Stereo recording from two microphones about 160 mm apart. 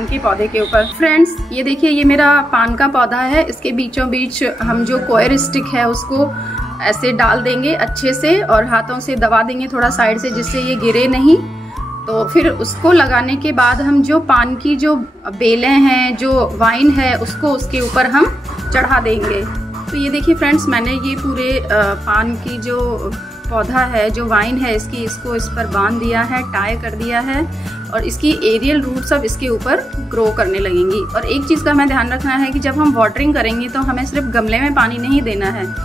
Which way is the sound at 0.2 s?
5° left (ahead or behind).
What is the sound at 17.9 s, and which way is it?
A woman's voice, centre (ahead or behind).